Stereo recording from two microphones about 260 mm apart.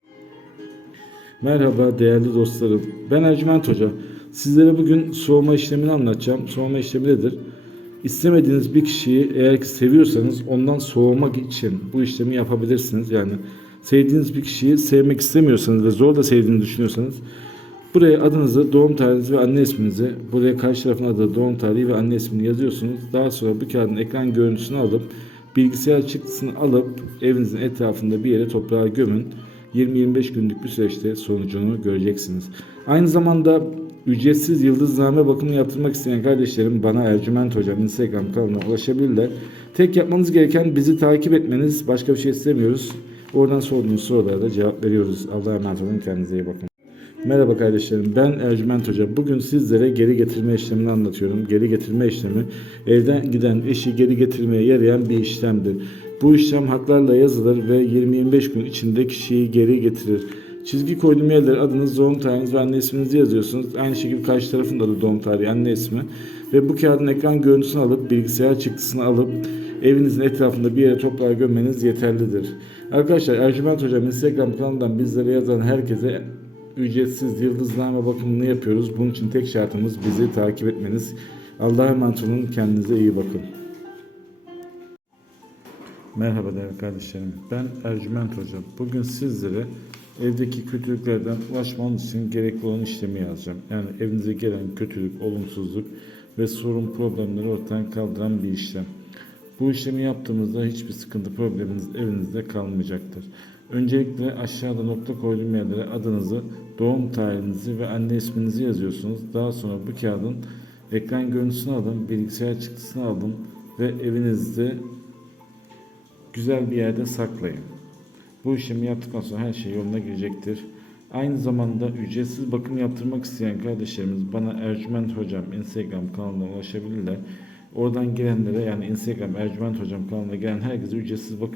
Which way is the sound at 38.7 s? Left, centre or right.
Centre.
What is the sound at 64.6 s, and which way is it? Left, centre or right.
A man's voice, right.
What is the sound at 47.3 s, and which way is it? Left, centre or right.
A man's voice, centre.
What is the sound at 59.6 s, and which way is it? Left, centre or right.
A man's voice, right.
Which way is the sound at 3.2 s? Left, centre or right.
Right.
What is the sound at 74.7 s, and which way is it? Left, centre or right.
A man's voice, centre.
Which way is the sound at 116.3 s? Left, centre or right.
Centre.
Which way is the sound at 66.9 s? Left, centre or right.
Right.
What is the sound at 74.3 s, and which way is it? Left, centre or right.
A man's voice, right.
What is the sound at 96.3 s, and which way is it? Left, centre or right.
A man's voice, centre.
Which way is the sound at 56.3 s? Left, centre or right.
Right.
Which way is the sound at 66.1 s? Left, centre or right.
Right.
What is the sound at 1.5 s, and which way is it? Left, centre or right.
A man's voice, right.